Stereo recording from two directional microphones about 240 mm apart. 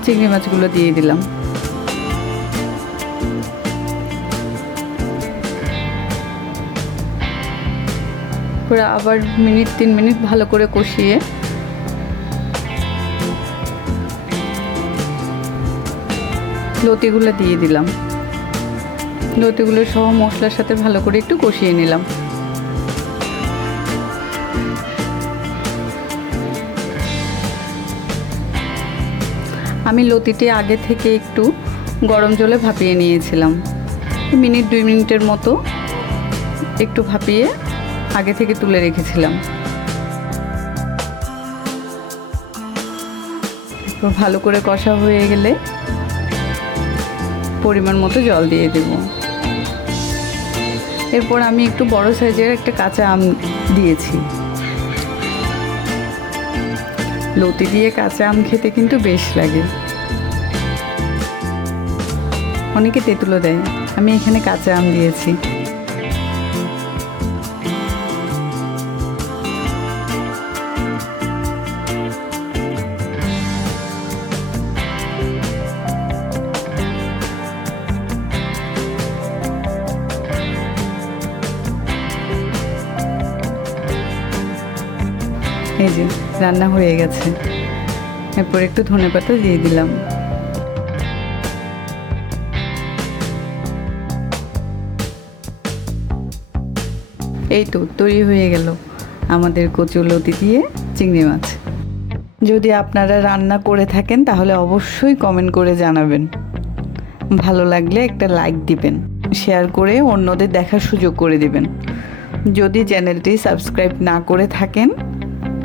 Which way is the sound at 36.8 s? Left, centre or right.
Left.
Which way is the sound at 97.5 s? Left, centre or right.
Left.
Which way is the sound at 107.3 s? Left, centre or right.
Left.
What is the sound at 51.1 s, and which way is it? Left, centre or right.
Speech, left.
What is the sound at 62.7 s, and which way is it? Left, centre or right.
Speech, left.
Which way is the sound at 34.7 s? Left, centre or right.
Left.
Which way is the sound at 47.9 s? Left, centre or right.
Left.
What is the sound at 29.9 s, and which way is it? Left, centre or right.
A woman's voice, left.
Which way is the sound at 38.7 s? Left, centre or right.
Left.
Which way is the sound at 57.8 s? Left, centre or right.
Left.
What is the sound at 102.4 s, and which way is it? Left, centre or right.
Speech, left.